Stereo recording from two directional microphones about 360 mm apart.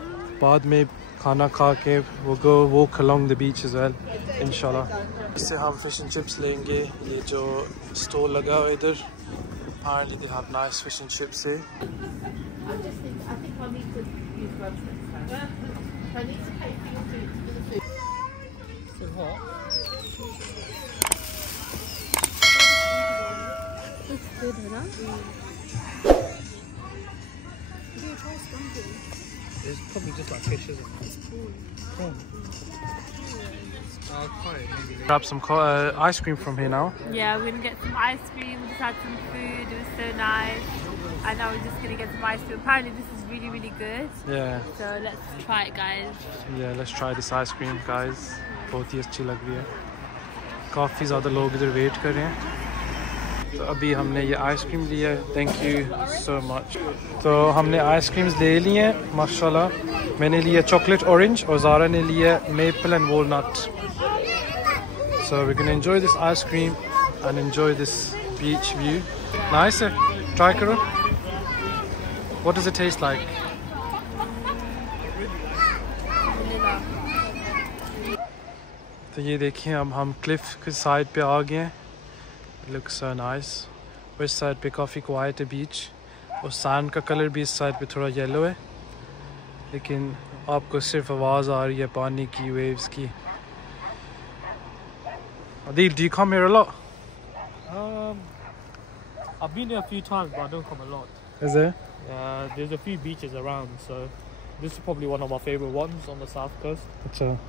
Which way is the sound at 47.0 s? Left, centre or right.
Centre.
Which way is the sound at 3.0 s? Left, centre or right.
Centre.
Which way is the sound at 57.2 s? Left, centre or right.
Centre.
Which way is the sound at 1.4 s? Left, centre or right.
Centre.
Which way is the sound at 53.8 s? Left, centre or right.
Centre.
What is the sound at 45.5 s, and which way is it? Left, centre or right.
A woman's voice, left.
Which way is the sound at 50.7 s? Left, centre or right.
Centre.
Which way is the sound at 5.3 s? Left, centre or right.
Centre.